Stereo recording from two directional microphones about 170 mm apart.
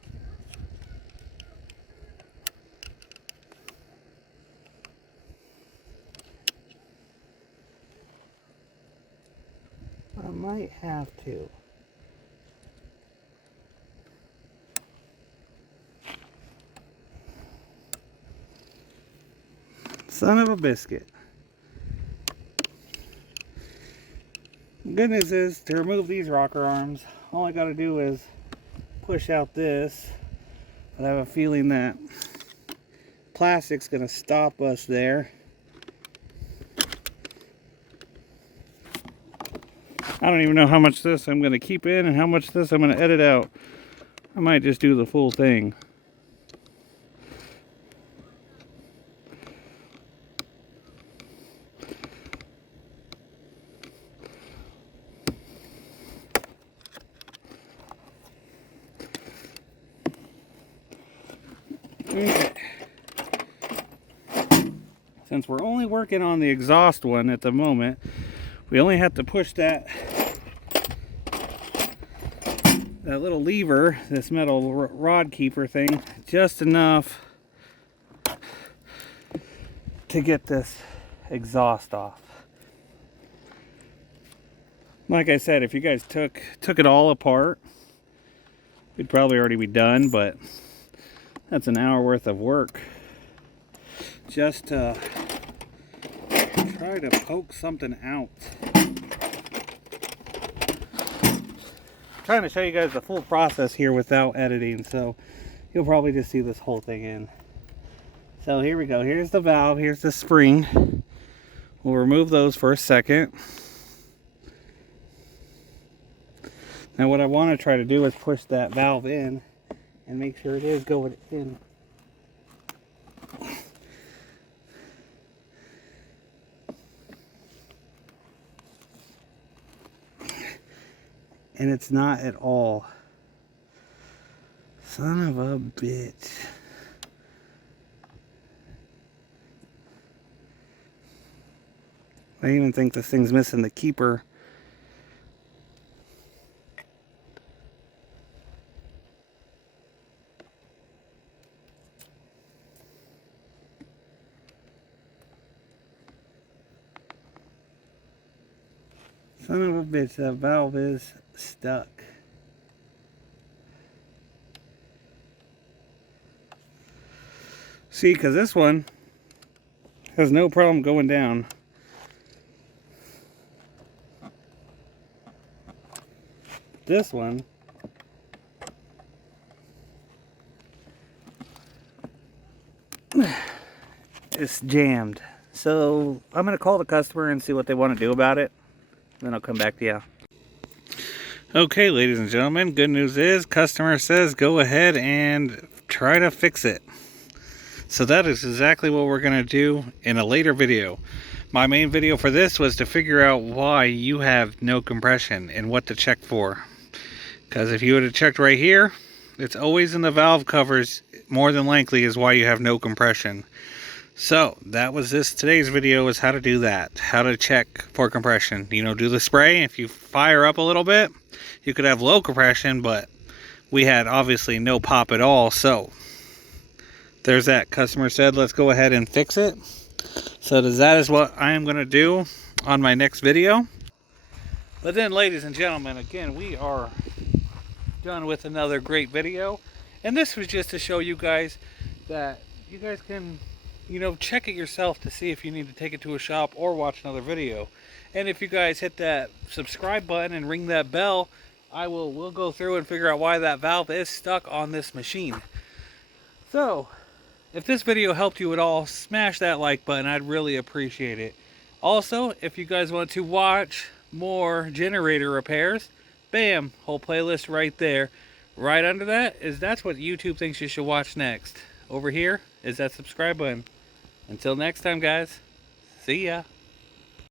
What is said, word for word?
I might have to. Son of a biscuit. Good news is, to remove these rocker arms, all I gotta do is push out this. I have a feeling that plastic's gonna stop us there. I don't even know how much this I'm gonna keep in and how much this I'm gonna edit out. I might just do the full thing. Okay. Since we're only working on the exhaust one at the moment, we only have to push that that little lever, this metal rod keeper thing, just enough to get this exhaust off. Like I said, if you guys took took it all apart, we'd probably already be done, but that's an hour worth of work just to try to poke something out. I'm trying to show you guys the full process here without editing, so you'll probably just see this whole thing in. So here we go. Here's the valve. Here's the spring. We'll remove those for a second. Now what I want to try to do is push that valve in and make sure it is going in. And it's not at all. Son of a bitch. I even think this thing's missing the keeper. Son of a bitch, that valve is stuck. See, because this one has no problem going down. This one is jammed. So I'm going to call the customer and see what they want to do about it. Then I'll come back to you. Okay, ladies and gentlemen, good news is customer says go ahead and try to fix it. So that is exactly what we're going to do in a later video. My main video for this was to figure out why you have no compression and what to check for. Because if you would have checked right here, it's always in the valve covers, more than likely is why you have no compression. So that was this today's video, is how to do that, how to check for compression. You know, do the spray. If you fire up a little bit, you could have low compression, but we had obviously no pop at all. So there's that. Customer said let's go ahead and fix it. So that is what I am going to do on my next video. But then, ladies and gentlemen, again, we are done with another great video, and this was just to show you guys that you guys can, you know, check it yourself to see if you need to take it to a shop or watch another video. And if you guys hit that subscribe button and ring that bell, I will we'll go through and figure out why that valve is stuck on this machine. So if this video helped you at all, smash that like button. I'd really appreciate it. Also, if you guys want to watch more generator repairs, bam, whole playlist right there. Right under that is that's what YouTube thinks you should watch next. Over here is that subscribe button. Until next time, guys, see ya.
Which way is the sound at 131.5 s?
75° right (ahead or behind).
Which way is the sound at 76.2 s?
70° left (ahead or behind).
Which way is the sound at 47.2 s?
60° left (ahead or behind).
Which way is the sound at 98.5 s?
50° left (ahead or behind).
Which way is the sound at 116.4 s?
85° right.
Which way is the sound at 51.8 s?
55° left (ahead or behind).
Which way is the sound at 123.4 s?
50° right (ahead or behind).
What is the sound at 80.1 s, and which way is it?
Speech, 35° left (ahead or behind).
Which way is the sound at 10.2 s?
30° right (ahead or behind).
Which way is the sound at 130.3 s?
65° right (ahead or behind).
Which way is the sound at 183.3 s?
5° right (ahead or behind).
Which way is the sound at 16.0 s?
35° right (ahead or behind).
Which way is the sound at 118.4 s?
40° right (ahead or behind).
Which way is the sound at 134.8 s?
80° right.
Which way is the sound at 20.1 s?
85° right.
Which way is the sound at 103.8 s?
65° right (ahead or behind).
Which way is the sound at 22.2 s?
15° right (ahead or behind).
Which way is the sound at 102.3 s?
10° right (ahead or behind).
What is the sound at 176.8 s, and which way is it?
Speech, 60° right (ahead or behind).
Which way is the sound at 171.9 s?
55° right (ahead or behind).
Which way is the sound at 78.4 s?
70° left (ahead or behind).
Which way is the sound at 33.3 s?
75° right (ahead or behind).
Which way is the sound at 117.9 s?
35° right (ahead or behind).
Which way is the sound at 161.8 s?
70° right (ahead or behind).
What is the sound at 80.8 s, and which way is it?
Speech, 5° right (ahead or behind).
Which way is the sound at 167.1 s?
65° right (ahead or behind).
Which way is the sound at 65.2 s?
50° left (ahead or behind).